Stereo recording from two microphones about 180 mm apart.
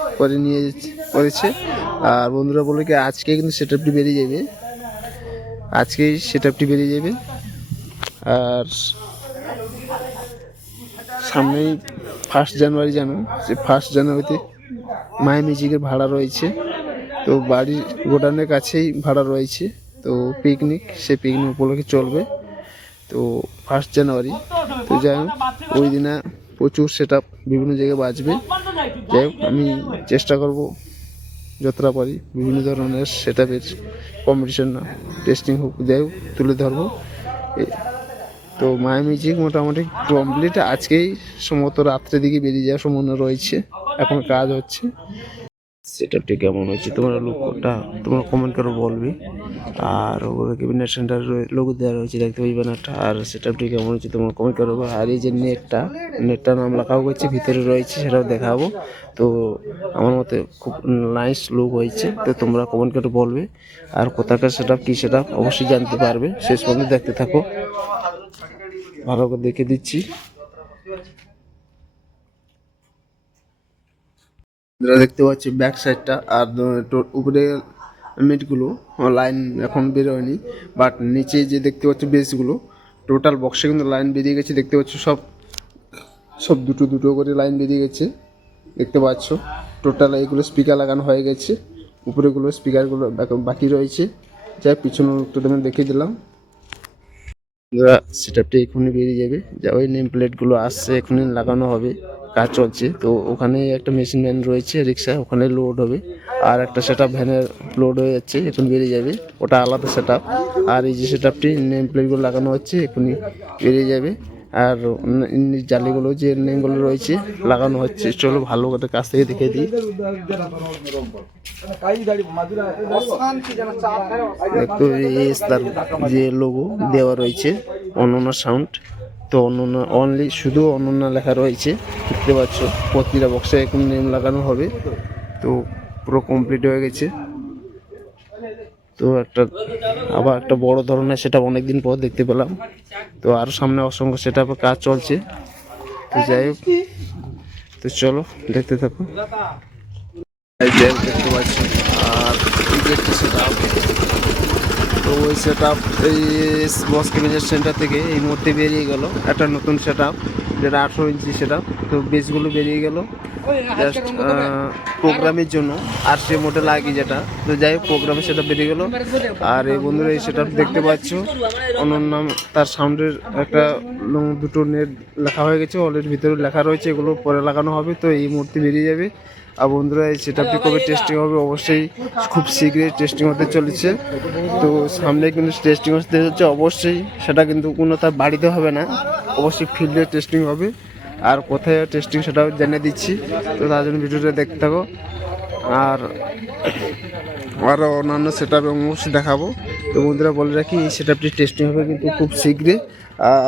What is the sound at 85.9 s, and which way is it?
Music, centre (ahead or behind).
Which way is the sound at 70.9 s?
55° right (ahead or behind).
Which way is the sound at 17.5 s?
5° left (ahead or behind).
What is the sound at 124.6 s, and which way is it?
Speech, 5° left (ahead or behind).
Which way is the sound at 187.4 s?
15° left (ahead or behind).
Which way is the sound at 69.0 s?
Centre (ahead or behind).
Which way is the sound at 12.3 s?
Centre (ahead or behind).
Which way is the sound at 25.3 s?
15° left (ahead or behind).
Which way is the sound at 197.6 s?
Centre (ahead or behind).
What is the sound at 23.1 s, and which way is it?
Speech, centre (ahead or behind).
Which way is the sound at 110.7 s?
Centre (ahead or behind).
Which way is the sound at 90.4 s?
25° right (ahead or behind).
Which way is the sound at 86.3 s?
20° right (ahead or behind).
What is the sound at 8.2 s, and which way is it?
Speech, 20° right (ahead or behind).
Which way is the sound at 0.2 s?
5° left (ahead or behind).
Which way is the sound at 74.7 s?
Centre (ahead or behind).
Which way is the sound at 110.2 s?
15° left (ahead or behind).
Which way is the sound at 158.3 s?
5° left (ahead or behind).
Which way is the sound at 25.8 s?
Centre (ahead or behind).